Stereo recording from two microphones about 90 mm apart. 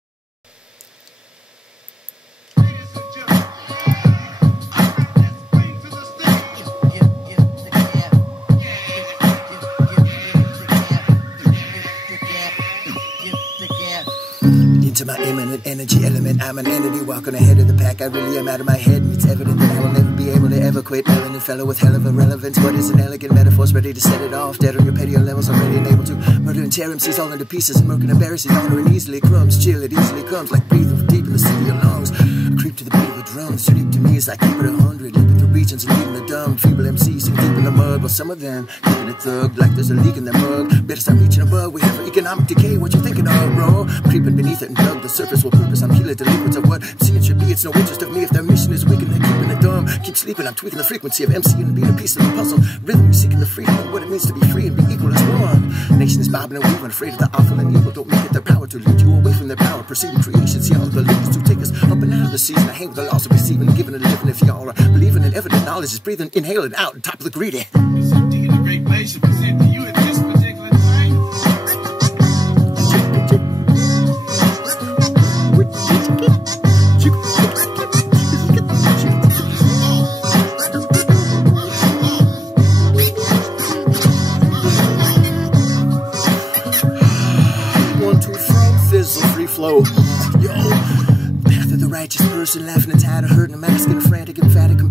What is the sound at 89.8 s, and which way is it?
Music, 45° right (ahead or behind).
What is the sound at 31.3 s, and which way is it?
Speech, 45° right (ahead or behind).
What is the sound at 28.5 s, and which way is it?
Music, 40° right (ahead or behind).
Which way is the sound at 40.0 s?
45° right (ahead or behind).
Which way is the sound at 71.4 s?
45° right (ahead or behind).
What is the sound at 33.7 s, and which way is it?
Music, 40° right (ahead or behind).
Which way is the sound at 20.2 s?
Centre (ahead or behind).